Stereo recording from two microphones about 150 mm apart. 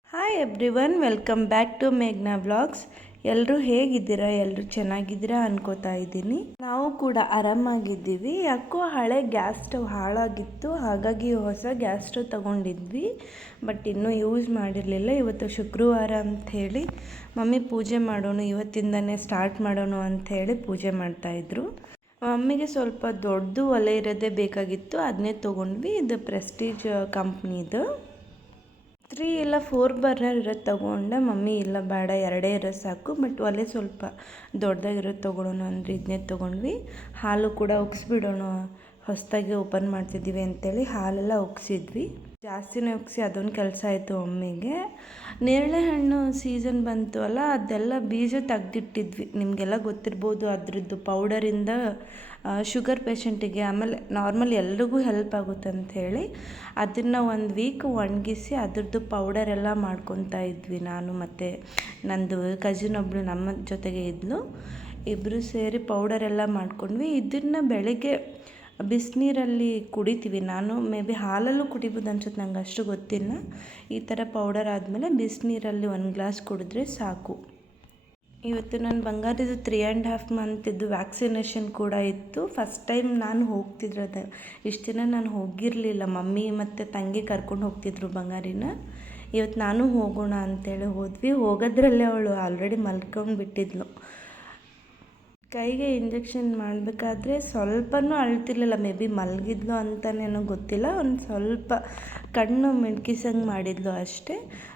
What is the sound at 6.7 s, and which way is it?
A woman's voice, 25° left (ahead or behind).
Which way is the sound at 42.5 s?
10° left (ahead or behind).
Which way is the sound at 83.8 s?
15° left (ahead or behind).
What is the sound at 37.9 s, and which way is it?
Speech, 25° left (ahead or behind).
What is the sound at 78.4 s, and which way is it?
A woman's voice, 5° left (ahead or behind).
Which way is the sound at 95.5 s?
15° left (ahead or behind).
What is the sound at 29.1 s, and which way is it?
A woman's voice, 10° left (ahead or behind).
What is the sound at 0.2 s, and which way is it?
A woman's voice, 10° left (ahead or behind).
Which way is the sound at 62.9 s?
5° left (ahead or behind).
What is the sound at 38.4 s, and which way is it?
A woman's voice, 10° left (ahead or behind).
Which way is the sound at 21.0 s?
10° left (ahead or behind).